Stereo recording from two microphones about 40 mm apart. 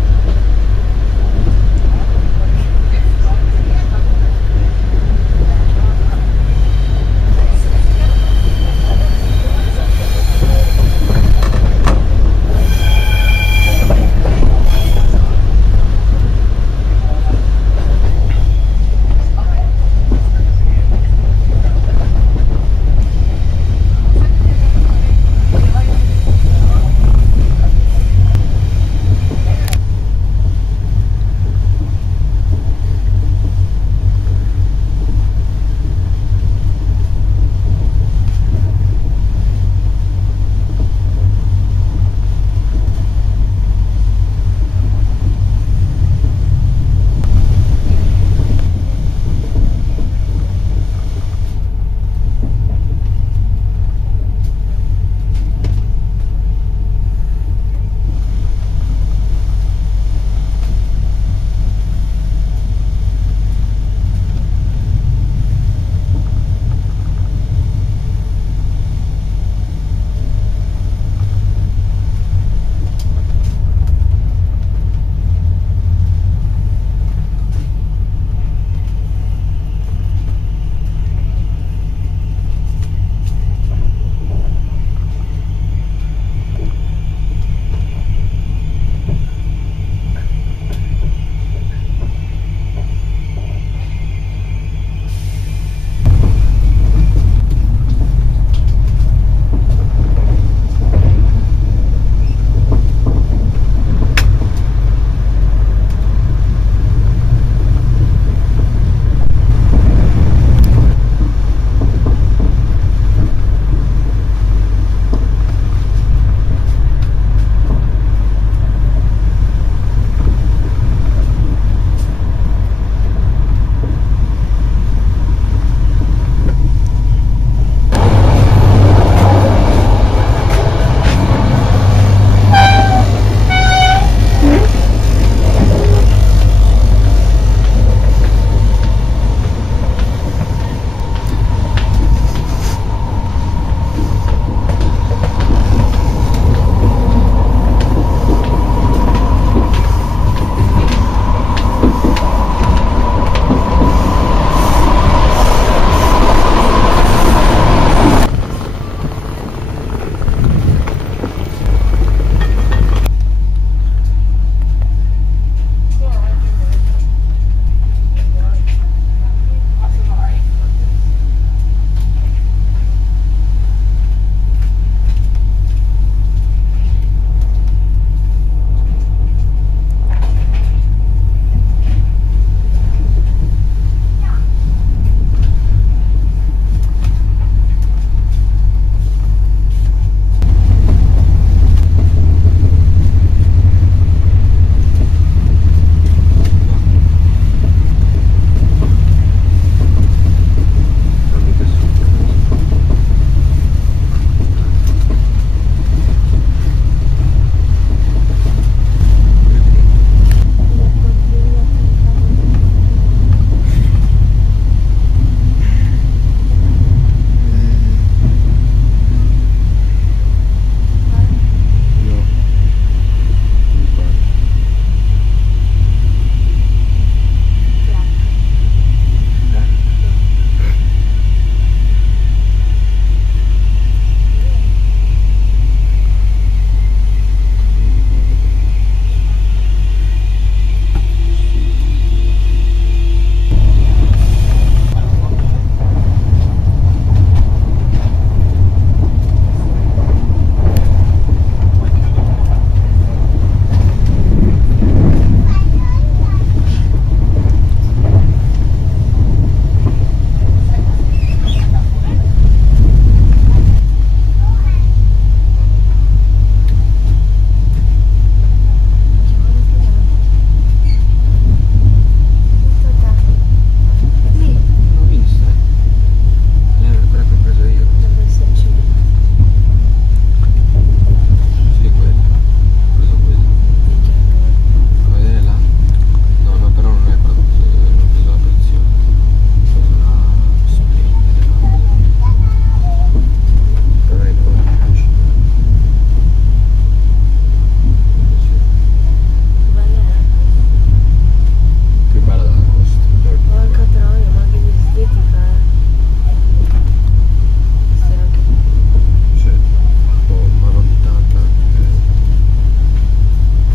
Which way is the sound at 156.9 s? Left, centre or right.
Centre.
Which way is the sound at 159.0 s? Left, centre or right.
Left.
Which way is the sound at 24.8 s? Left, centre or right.
Centre.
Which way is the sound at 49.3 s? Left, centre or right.
Centre.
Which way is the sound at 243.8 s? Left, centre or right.
Centre.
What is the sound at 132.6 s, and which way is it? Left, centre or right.
Meow, centre.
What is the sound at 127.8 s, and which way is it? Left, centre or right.
Vehicle, centre.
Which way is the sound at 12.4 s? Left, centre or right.
Centre.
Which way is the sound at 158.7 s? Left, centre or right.
Centre.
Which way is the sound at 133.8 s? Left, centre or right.
Centre.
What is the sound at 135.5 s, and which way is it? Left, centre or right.
Vehicle, centre.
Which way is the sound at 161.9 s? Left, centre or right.
Centre.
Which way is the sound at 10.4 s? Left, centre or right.
Centre.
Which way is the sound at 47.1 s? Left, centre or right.
Centre.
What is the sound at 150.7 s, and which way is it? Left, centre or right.
Vehicle, centre.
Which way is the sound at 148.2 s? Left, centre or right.
Centre.